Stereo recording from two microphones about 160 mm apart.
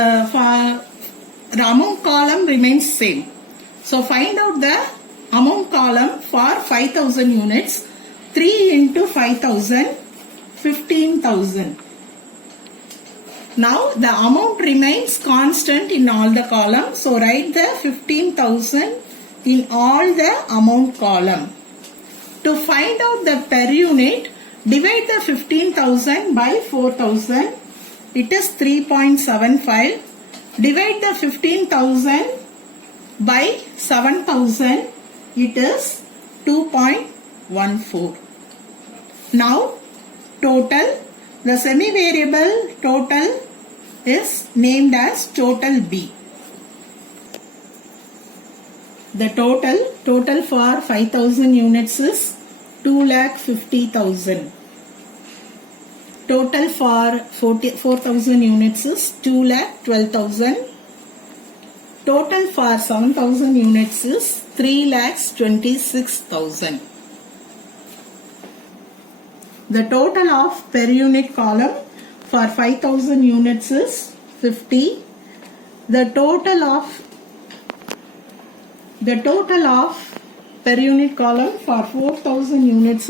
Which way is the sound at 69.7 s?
90° left.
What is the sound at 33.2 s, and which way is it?
A woman's voice, 90° left.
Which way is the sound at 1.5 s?
90° left.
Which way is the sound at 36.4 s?
90° left.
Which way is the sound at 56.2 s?
65° left (ahead or behind).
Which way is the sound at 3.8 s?
90° left.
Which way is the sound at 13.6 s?
90° left.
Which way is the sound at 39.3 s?
90° left.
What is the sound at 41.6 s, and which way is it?
A woman's voice, 90° left.